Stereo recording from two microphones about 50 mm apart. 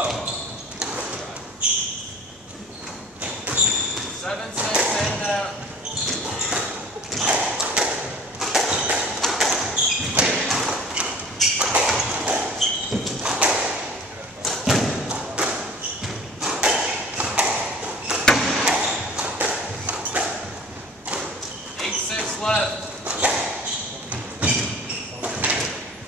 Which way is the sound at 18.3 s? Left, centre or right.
Centre.